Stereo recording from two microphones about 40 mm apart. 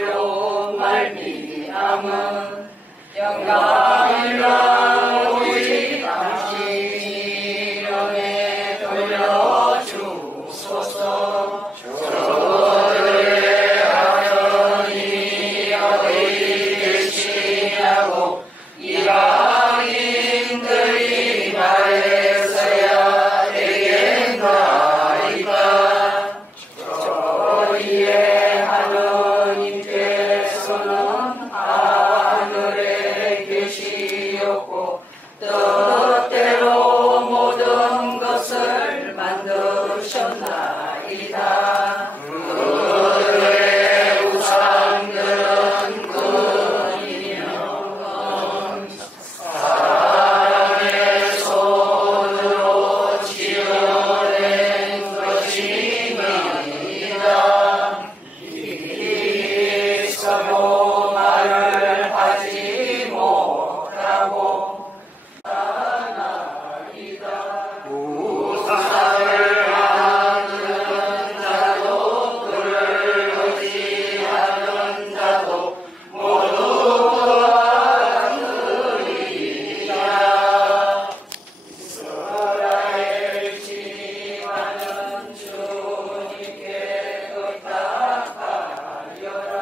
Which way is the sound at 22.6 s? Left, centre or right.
Centre.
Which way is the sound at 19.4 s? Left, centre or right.
Right.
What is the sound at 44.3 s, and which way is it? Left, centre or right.
Mantra, left.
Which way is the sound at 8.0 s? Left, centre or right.
Centre.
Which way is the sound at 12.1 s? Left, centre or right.
Right.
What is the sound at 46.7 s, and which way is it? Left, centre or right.
Chant, left.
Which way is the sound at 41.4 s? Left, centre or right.
Left.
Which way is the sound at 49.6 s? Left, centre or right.
Left.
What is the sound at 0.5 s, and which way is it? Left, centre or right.
Mantra, right.